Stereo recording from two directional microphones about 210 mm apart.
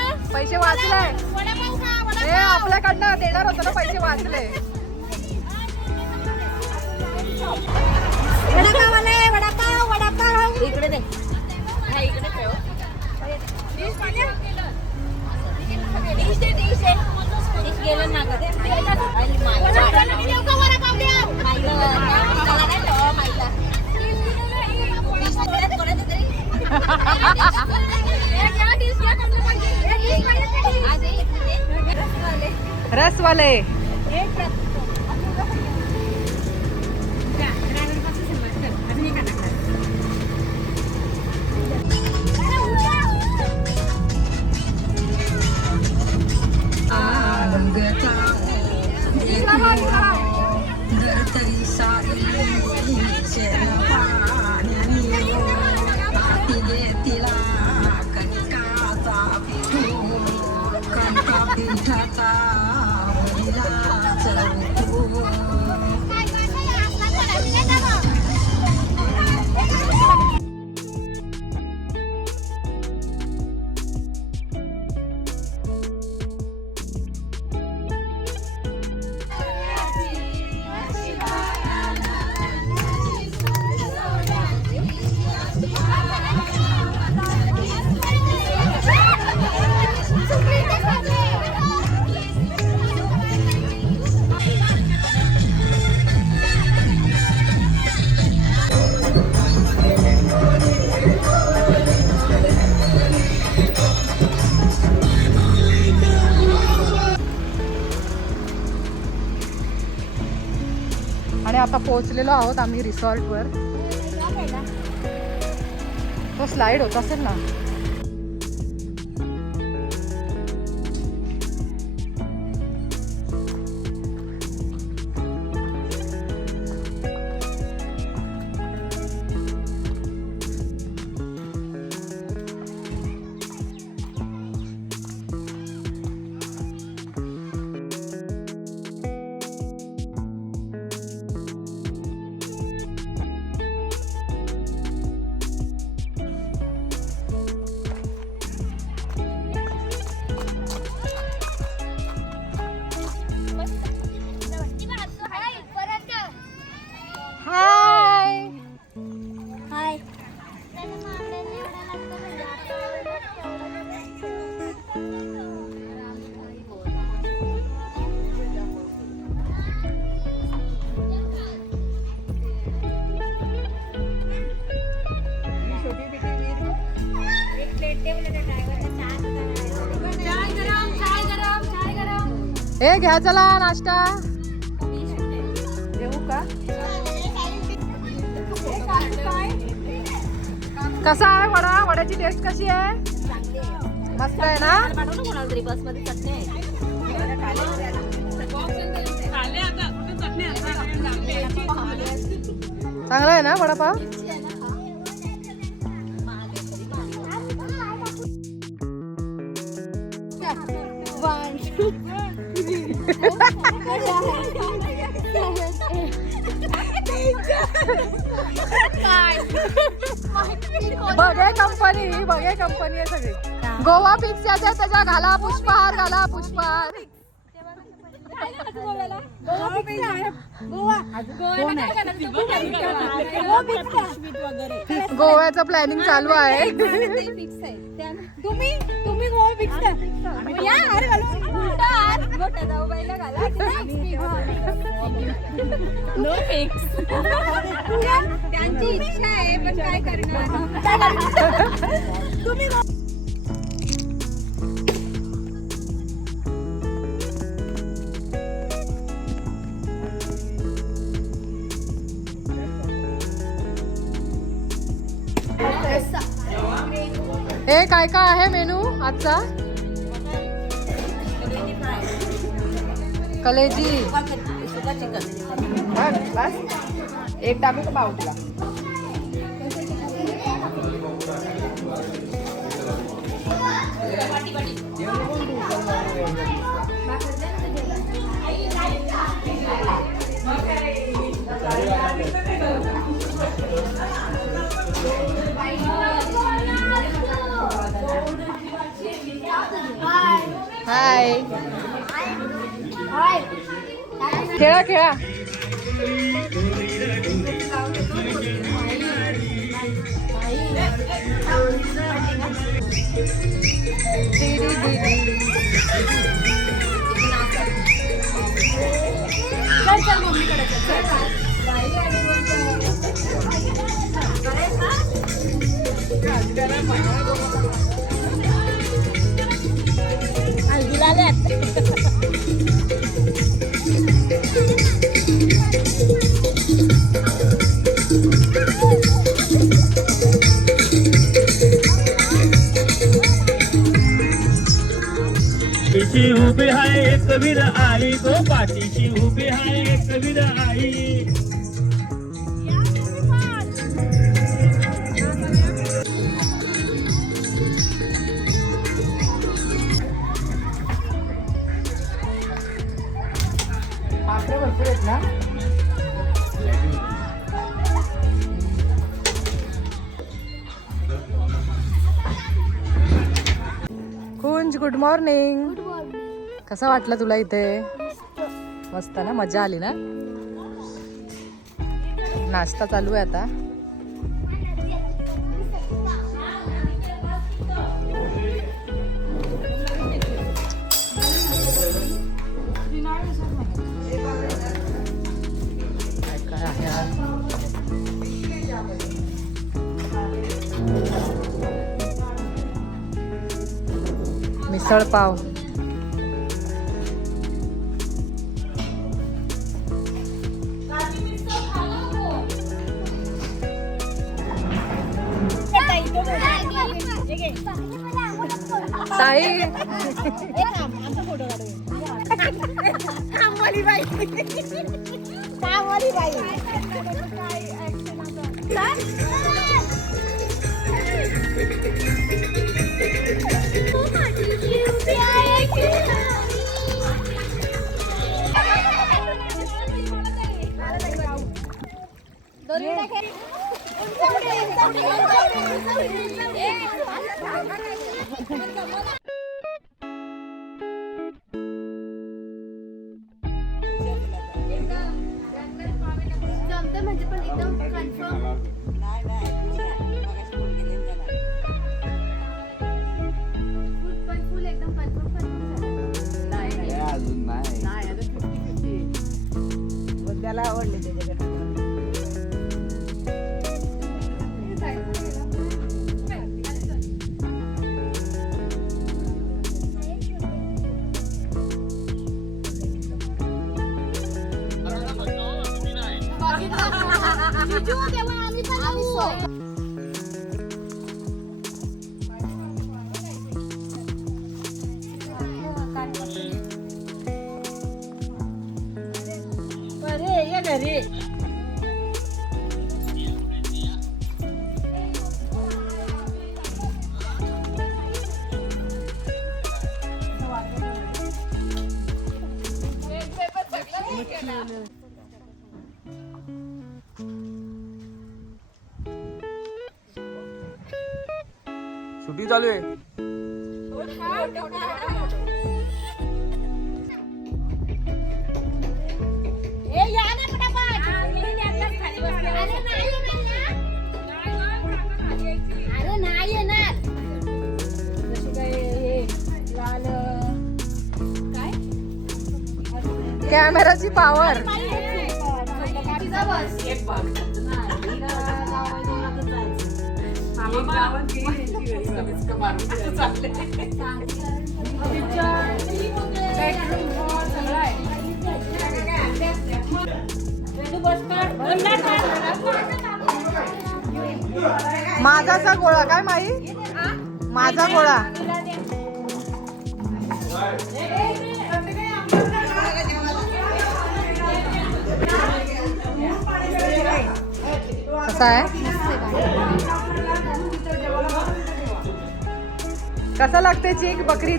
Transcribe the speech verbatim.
पैसे वाचले हे आपल्याकडनं देणार होतं ना पैसे वाचले वडापाव आले वडापाव वडापाव इकडे दे हा इकडे ठेव डिश पाहिजे डिश दे डिश दे डिश गेलं ना का ते आणि माईला देऊ का वडापाव देऊ माईला मला नाही तो माईला डिश थोडं थोडं तरी एक या डिश घ्या कोणतं पाहिजे डिश पाहिजे आ दे रसवाले रसवाले एक आणि आता पोहोचलेलो आहोत आम्ही रिसॉर्टवर. तो स्लाइड होत असेल ना. हे घ्या चला नाश्ता देऊ का. कसा आहे वडा. वड्याची टेस्ट कशी आहे. मस्त आहे ना. चांगला आहे ना वडापाव. बघे कंपनी ही बघे कंपनी आहे सगळी. गोवा फिक्स याच्या त्याच्या घाला पुष्पहार घाला पुष्पहार. गोव्याचं प्लॅनिंग चालू आहे. तुम्ही तुम्ही गोवा फिक्स नो फिक्स. त्यांची इच्छा आहे पण काय करणार. तुम्ही हे काय काय आहे मेनू आजचा. कलेजी एक टाकू का पावला. हाय खेळा खेळा पाठीशी उभी आहे एक वीर आई गो पाठीशी उभी आहे एक वीर आई आपल्या भरपूर आहेत ना कुंज गुड मॉर्निंग कसा वाटला तुला इथे मस्त ना मजा आली ना नाश्ता चालू आहे आता मिसळ पाव ताई कामवाली बाई कामवाली बाई त्याला आवडले त्याच्याकडे घरी शूटिंग चालू आहे कॅमेराची पावर माझाचा गोळा काय माई माझा गोळा कसा आहे कसा लागते चीक बकरी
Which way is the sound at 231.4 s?
55° left (ahead or behind).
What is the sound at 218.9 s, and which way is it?
Music, 30° right (ahead or behind).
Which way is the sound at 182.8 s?
15° left (ahead or behind).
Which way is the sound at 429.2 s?
55° left (ahead or behind).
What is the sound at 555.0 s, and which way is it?
Speech, centre (ahead or behind).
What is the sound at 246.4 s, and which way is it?
Speech, 5° left (ahead or behind).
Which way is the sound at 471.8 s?
Centre (ahead or behind).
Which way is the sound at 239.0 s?
50° left (ahead or behind).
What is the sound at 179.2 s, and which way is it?
Music, centre (ahead or behind).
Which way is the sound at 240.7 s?
50° left (ahead or behind).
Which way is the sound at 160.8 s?
Centre (ahead or behind).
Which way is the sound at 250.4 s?
5° left (ahead or behind).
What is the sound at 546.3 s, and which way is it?
A woman's voice, centre (ahead or behind).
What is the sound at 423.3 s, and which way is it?
Music, 50° left (ahead or behind).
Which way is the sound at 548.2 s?
Centre (ahead or behind).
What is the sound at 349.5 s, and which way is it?
Music, 35° left (ahead or behind).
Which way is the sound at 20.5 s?
Centre (ahead or behind).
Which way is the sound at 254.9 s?
40° left (ahead or behind).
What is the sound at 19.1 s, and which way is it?
Speech, 50° left (ahead or behind).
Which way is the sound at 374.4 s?
10° left (ahead or behind).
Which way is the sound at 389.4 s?
50° left (ahead or behind).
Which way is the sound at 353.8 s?
15° right (ahead or behind).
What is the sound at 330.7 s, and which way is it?
Music, 50° left (ahead or behind).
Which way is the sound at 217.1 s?
50° left (ahead or behind).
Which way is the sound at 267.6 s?
15° left (ahead or behind).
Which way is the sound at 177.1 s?
55° left (ahead or behind).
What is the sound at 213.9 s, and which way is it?
Music, 30° left (ahead or behind).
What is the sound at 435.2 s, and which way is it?
Music, 35° left (ahead or behind).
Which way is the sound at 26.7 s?
Centre (ahead or behind).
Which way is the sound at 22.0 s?
45° left (ahead or behind).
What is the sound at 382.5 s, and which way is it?
Speech, 10° left (ahead or behind).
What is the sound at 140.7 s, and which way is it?
Music, centre (ahead or behind).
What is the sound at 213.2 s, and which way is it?
Music, 10° left (ahead or behind).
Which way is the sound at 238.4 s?
35° left (ahead or behind).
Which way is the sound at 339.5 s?
30° left (ahead or behind).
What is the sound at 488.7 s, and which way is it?
Children playing, 15° left (ahead or behind).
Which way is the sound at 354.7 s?
Centre (ahead or behind).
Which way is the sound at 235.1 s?
20° left (ahead or behind).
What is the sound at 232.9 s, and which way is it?
Speech, 30° left (ahead or behind).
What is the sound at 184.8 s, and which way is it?
Music, centre (ahead or behind).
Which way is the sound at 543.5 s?
15° left (ahead or behind).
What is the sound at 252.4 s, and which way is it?
Speech, 30° left (ahead or behind).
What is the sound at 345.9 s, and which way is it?
Music, centre (ahead or behind).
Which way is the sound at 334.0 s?
40° left (ahead or behind).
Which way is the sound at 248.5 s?
40° right (ahead or behind).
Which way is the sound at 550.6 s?
Centre (ahead or behind).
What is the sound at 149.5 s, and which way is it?
Music, centre (ahead or behind).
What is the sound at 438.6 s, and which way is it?
Music, 50° left (ahead or behind).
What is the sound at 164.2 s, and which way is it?
Music, centre (ahead or behind).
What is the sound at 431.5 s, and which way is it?
Music, 55° left (ahead or behind).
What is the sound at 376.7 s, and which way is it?
Speech, 15° left (ahead or behind).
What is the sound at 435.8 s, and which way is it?
Music, 50° left (ahead or behind).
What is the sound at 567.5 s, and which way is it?
Speech, 15° left (ahead or behind).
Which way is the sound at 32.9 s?
10° left (ahead or behind).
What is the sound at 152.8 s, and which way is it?
Music, centre (ahead or behind).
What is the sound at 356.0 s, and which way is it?
Music, 20° right (ahead or behind).